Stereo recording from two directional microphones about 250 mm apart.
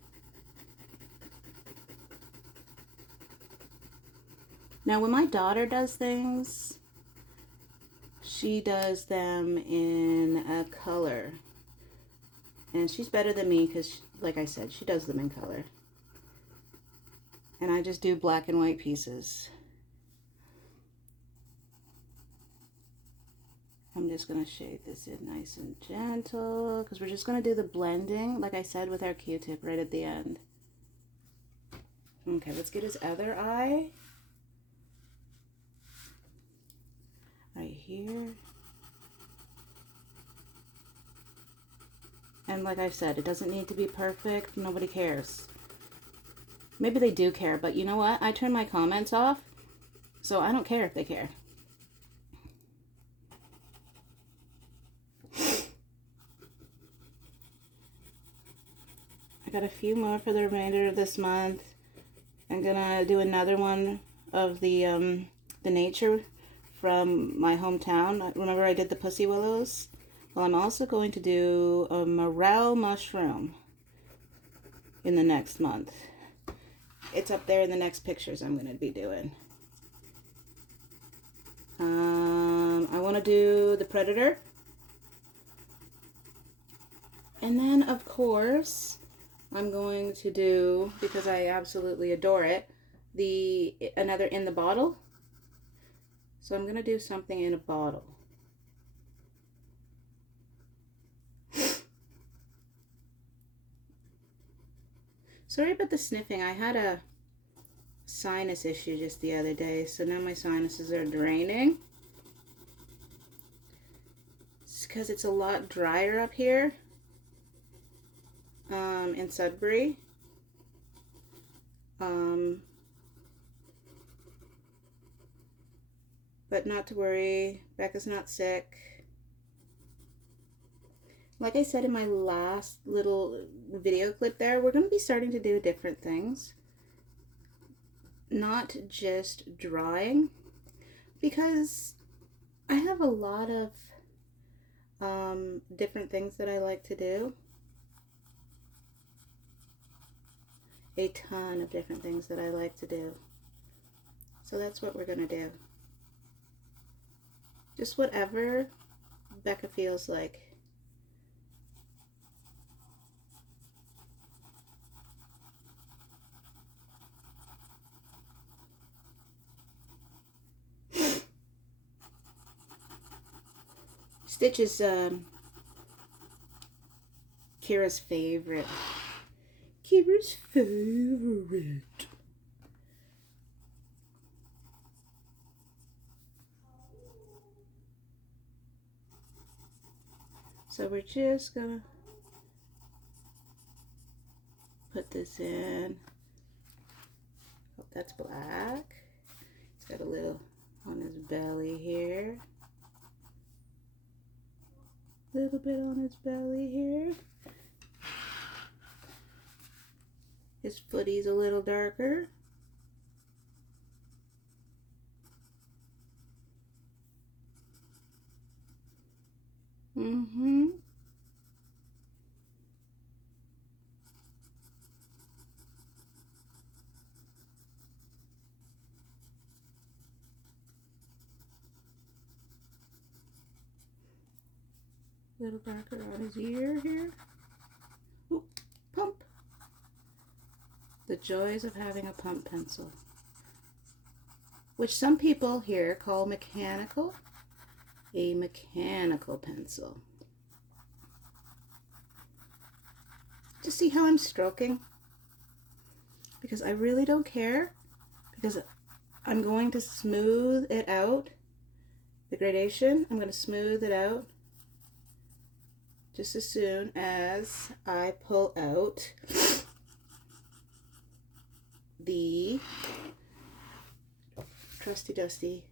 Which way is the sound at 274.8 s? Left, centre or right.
Right.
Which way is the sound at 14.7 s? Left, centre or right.
Centre.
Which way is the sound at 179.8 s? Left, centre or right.
Right.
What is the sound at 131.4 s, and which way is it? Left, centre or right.
Speech, right.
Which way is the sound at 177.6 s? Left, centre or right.
Right.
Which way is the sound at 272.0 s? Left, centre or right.
Right.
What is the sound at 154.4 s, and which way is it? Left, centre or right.
Speech, right.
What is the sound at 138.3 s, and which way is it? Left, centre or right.
Speech, right.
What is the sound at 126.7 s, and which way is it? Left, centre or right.
Speech, right.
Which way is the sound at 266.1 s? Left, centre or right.
Right.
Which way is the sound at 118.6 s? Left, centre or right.
Right.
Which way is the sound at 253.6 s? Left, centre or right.
Right.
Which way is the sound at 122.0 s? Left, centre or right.
Right.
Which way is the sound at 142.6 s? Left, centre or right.
Right.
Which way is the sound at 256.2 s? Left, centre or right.
Right.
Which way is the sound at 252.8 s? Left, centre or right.
Centre.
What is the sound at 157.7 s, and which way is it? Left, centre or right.
Speech, right.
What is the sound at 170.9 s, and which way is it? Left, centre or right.
Sneeze, right.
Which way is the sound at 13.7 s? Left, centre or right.
Centre.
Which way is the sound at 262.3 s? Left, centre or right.
Right.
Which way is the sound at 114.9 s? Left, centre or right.
Right.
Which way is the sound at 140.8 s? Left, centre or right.
Right.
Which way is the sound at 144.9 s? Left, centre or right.
Right.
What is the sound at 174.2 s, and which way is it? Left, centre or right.
Speech, right.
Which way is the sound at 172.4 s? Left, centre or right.
Centre.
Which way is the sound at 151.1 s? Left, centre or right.
Right.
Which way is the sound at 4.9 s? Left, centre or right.
Centre.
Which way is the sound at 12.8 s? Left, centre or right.
Centre.